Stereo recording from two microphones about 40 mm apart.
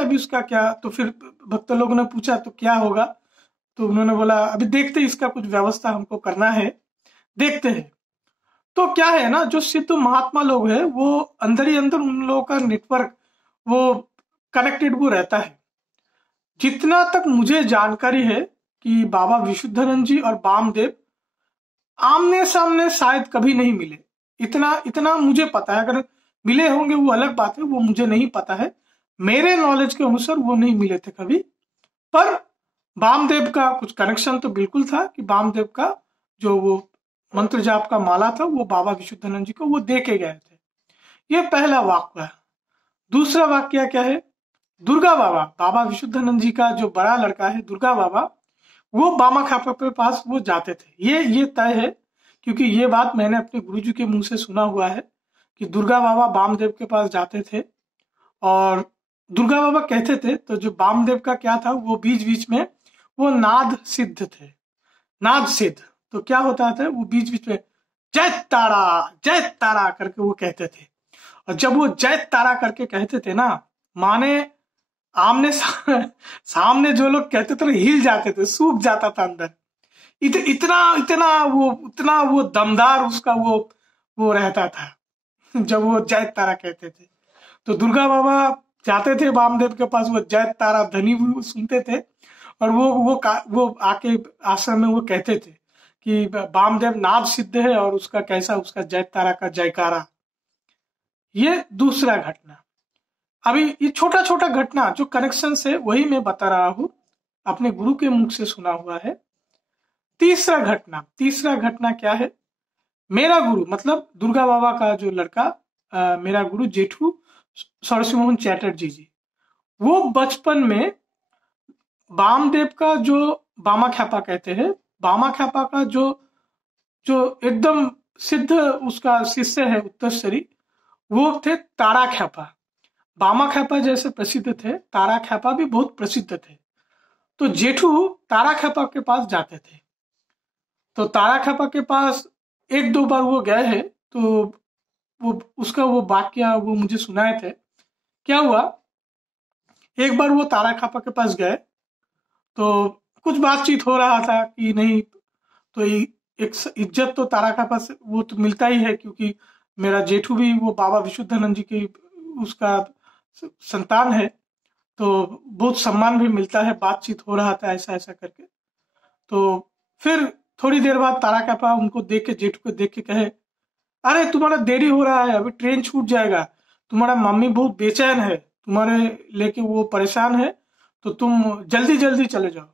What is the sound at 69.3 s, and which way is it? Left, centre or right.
Speech, right.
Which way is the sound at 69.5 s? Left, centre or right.
Centre.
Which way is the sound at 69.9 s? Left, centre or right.
Centre.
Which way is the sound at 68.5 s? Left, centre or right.
Right.